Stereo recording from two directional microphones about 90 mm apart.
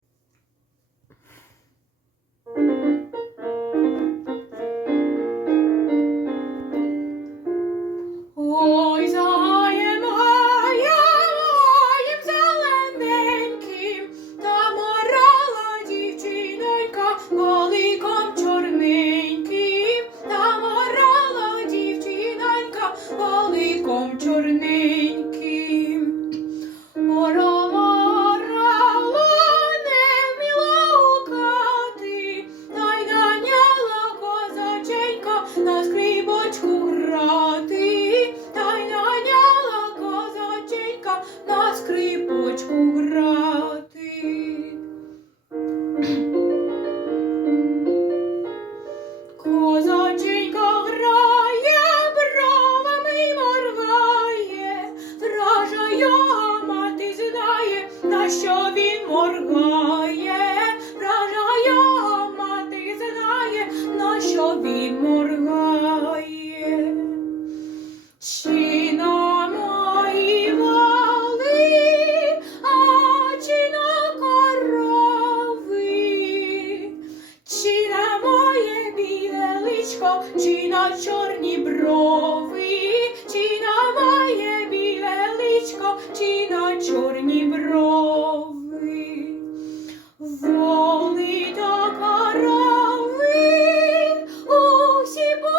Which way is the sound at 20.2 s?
50° left (ahead or behind).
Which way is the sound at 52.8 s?
35° left (ahead or behind).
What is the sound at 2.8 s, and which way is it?
Music, 30° right (ahead or behind).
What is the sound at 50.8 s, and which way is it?
Female singing, 40° left (ahead or behind).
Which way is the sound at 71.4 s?
40° left (ahead or behind).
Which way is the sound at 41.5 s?
50° left (ahead or behind).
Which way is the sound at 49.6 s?
40° left (ahead or behind).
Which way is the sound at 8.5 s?
40° left (ahead or behind).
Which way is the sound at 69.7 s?
40° left (ahead or behind).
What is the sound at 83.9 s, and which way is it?
Female singing, 40° left (ahead or behind).